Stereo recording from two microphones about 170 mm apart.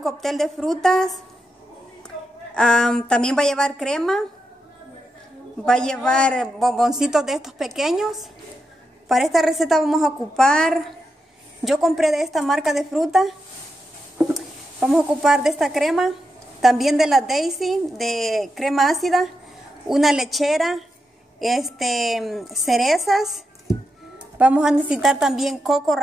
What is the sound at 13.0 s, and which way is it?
A woman's voice, centre (ahead or behind).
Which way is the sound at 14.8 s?
5° right (ahead or behind).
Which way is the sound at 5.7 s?
5° left (ahead or behind).